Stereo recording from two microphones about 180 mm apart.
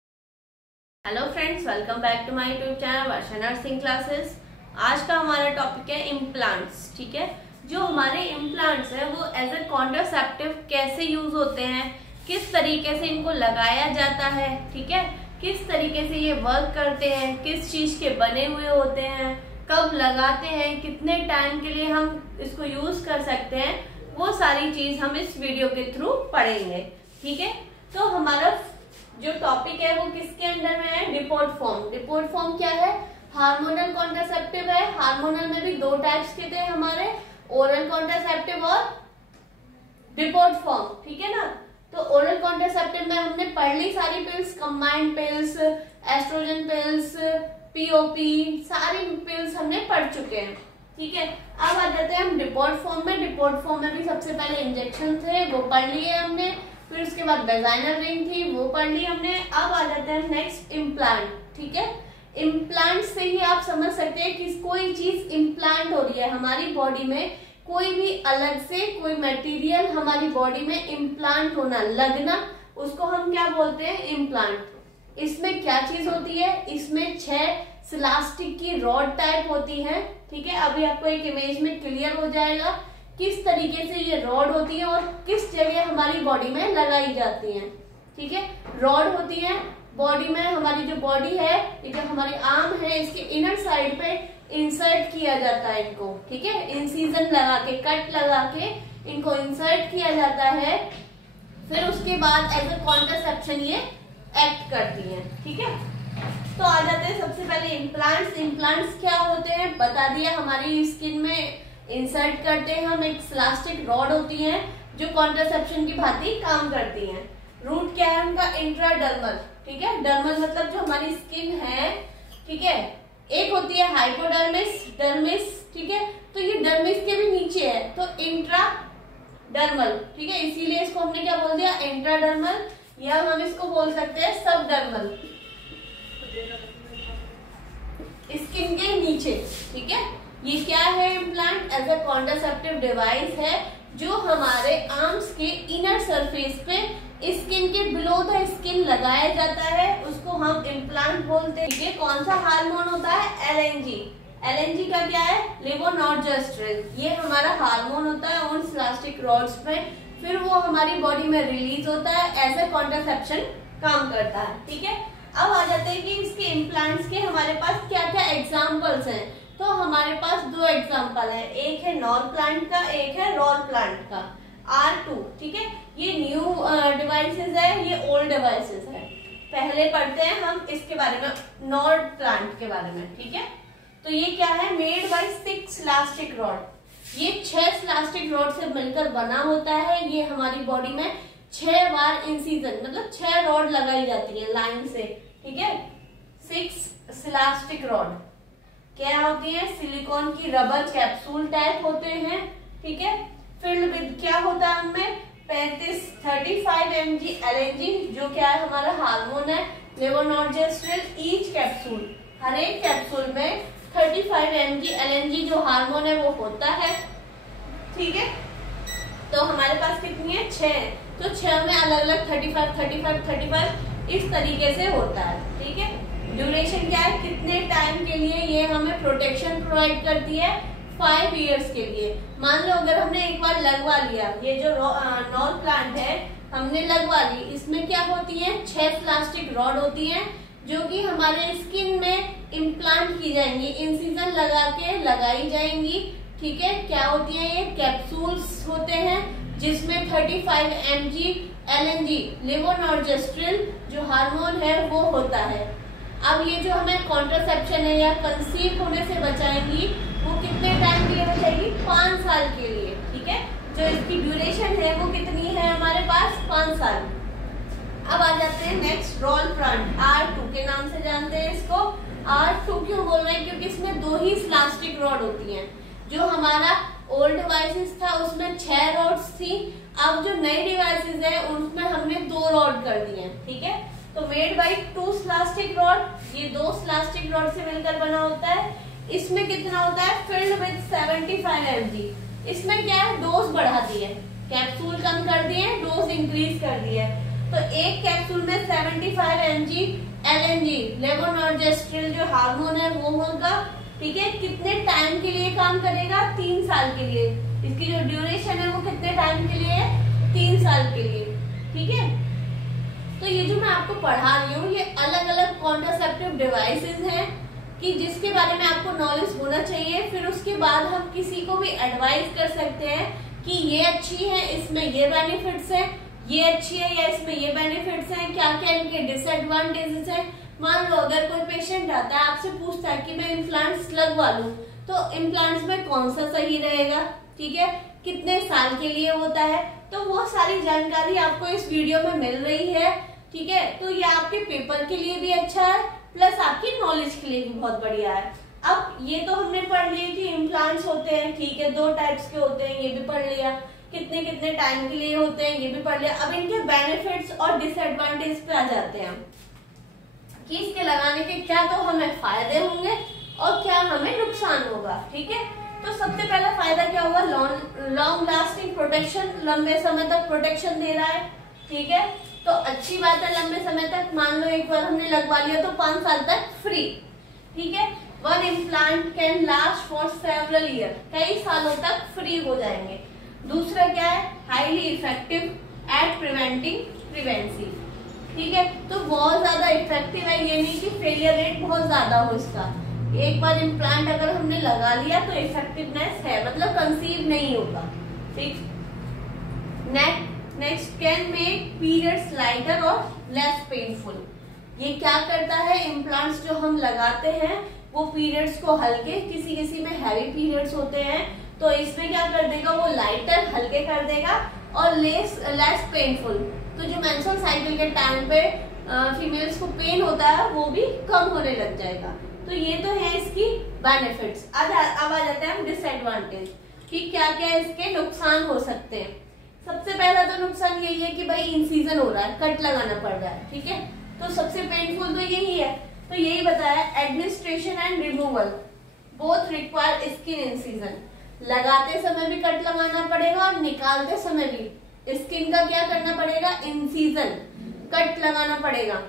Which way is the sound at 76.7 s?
20° right (ahead or behind).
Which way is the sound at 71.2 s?
20° right (ahead or behind).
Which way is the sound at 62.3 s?
20° right (ahead or behind).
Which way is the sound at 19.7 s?
10° right (ahead or behind).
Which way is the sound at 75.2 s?
20° right (ahead or behind).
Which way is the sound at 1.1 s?
5° right (ahead or behind).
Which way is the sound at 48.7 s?
20° right (ahead or behind).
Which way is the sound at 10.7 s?
Centre (ahead or behind).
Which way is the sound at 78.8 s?
20° right (ahead or behind).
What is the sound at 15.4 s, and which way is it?
A woman's voice, 10° right (ahead or behind).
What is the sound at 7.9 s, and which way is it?
A woman's voice, 10° right (ahead or behind).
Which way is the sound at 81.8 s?
20° right (ahead or behind).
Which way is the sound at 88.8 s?
20° right (ahead or behind).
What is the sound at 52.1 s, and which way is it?
A woman's voice, 20° right (ahead or behind).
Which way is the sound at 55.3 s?
20° right (ahead or behind).